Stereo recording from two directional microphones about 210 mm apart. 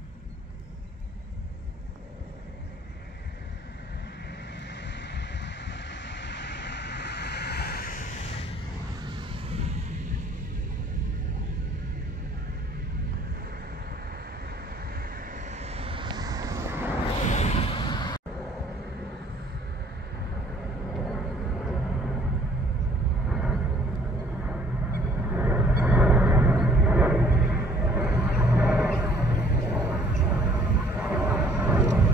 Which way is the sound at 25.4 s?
10° right (ahead or behind).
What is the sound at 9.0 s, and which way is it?
Vehicle, 25° right (ahead or behind).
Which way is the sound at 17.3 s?
30° left (ahead or behind).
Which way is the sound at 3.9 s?
50° left (ahead or behind).